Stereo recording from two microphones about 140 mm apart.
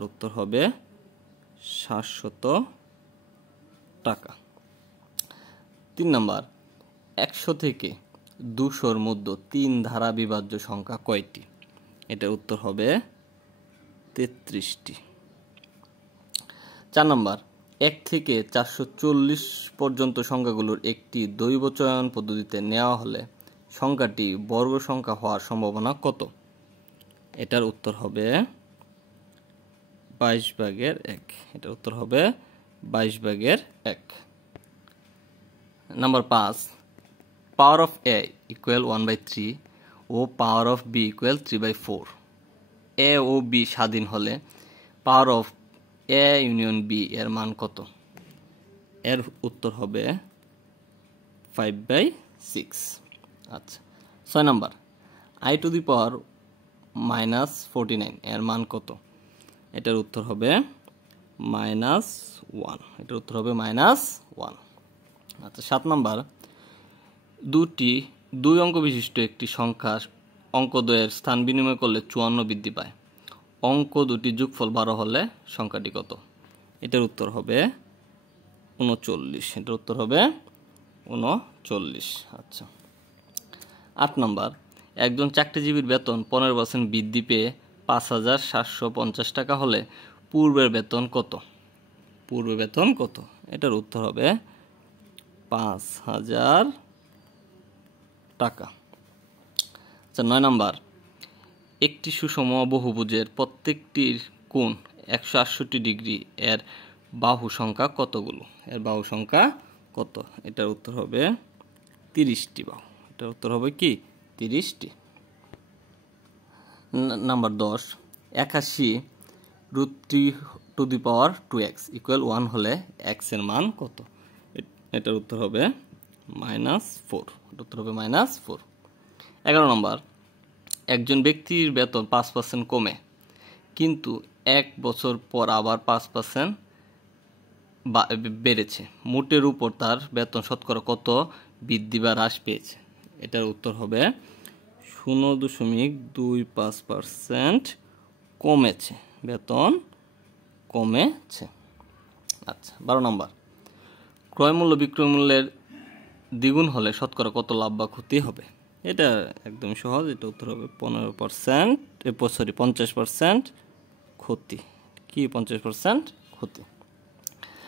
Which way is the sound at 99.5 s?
30° right (ahead or behind).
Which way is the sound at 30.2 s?
70° right (ahead or behind).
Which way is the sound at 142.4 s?
65° right (ahead or behind).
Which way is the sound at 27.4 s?
65° right (ahead or behind).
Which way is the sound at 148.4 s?
60° right (ahead or behind).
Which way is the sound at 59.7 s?
60° right (ahead or behind).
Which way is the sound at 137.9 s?
25° right (ahead or behind).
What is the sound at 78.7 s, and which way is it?
Speech, 75° right (ahead or behind).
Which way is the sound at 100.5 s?
50° right (ahead or behind).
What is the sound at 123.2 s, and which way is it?
Speech, 55° right (ahead or behind).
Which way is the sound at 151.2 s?
25° right (ahead or behind).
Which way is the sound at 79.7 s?
30° right (ahead or behind).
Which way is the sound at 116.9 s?
25° right (ahead or behind).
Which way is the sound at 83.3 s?
30° right (ahead or behind).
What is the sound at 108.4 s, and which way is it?
Speech, 90° right.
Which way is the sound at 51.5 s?
65° right (ahead or behind).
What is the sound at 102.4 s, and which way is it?
Speech, 25° right (ahead or behind).